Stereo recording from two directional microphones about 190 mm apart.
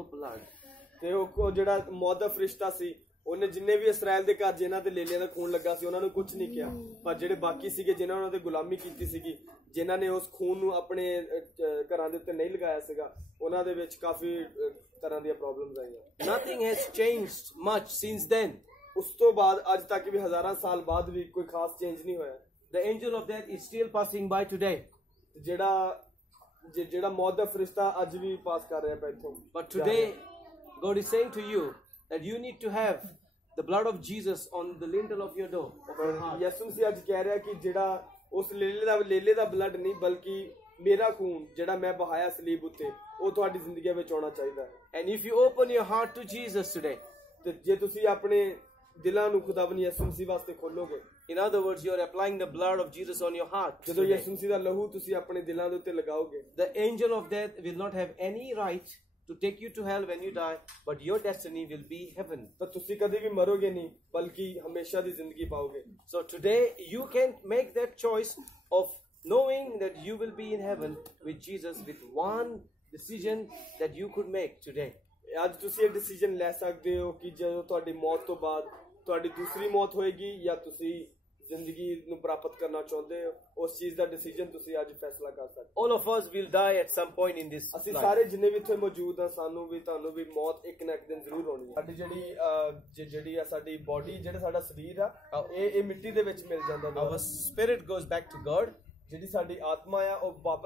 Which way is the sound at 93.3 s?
Centre (ahead or behind).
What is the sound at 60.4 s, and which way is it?
Speech, 5° left (ahead or behind).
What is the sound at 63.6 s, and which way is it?
A man's voice, 40° left (ahead or behind).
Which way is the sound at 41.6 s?
5° left (ahead or behind).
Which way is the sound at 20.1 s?
Centre (ahead or behind).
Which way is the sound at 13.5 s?
Centre (ahead or behind).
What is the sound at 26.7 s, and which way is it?
Speech, centre (ahead or behind).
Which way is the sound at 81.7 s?
5° left (ahead or behind).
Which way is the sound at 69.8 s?
5° left (ahead or behind).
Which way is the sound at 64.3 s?
Centre (ahead or behind).